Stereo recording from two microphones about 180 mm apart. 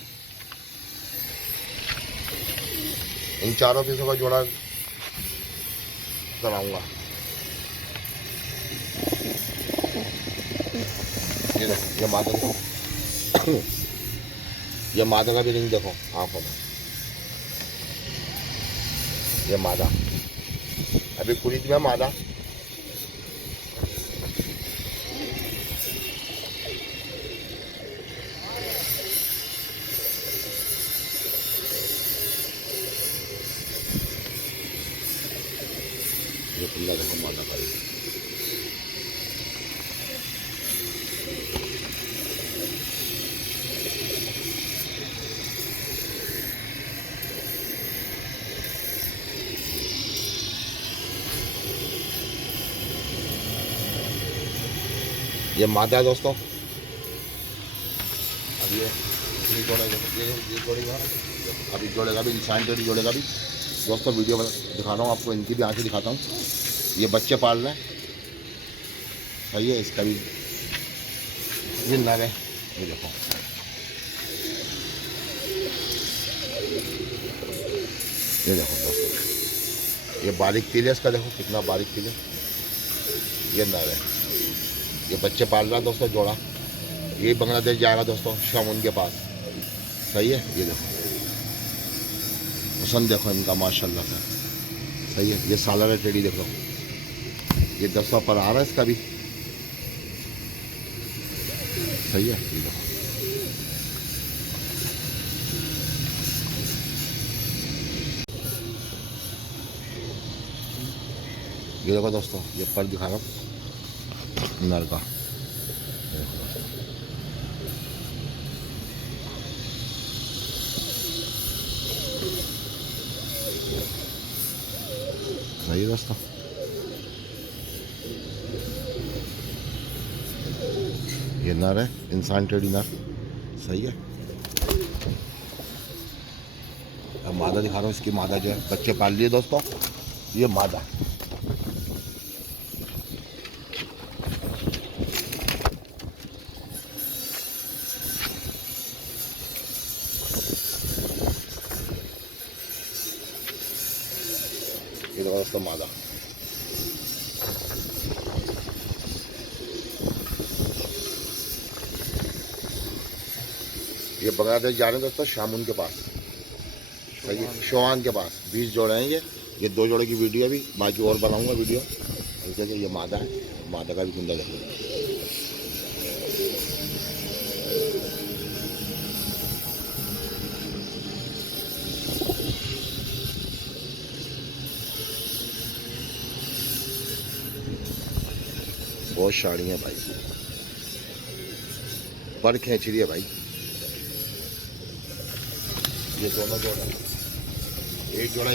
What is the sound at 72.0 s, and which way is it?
Speech, 60° right (ahead or behind).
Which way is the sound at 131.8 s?
45° right (ahead or behind).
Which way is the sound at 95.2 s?
50° right (ahead or behind).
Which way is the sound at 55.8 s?
30° right (ahead or behind).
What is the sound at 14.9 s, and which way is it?
A man's voice, 35° right (ahead or behind).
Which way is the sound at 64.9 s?
15° right (ahead or behind).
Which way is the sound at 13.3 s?
35° right (ahead or behind).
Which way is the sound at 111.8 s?
20° right (ahead or behind).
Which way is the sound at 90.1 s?
30° right (ahead or behind).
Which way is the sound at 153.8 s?
55° left (ahead or behind).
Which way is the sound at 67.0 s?
35° right (ahead or behind).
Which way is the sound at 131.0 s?
55° right (ahead or behind).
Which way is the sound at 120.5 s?
30° right (ahead or behind).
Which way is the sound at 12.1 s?
15° right (ahead or behind).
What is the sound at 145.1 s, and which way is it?
Bird, 55° right (ahead or behind).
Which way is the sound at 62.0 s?
35° right (ahead or behind).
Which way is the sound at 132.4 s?
40° right (ahead or behind).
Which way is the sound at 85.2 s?
25° right (ahead or behind).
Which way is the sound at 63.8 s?
30° right (ahead or behind).